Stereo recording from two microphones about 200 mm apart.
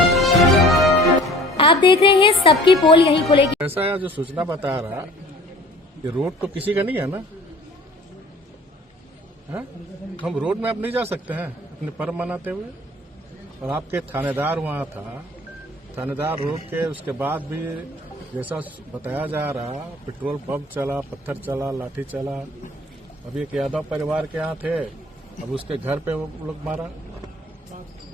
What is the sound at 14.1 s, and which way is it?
Speech, 10° right (ahead or behind).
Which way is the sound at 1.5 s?
25° left (ahead or behind).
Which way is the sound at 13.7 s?
10° right (ahead or behind).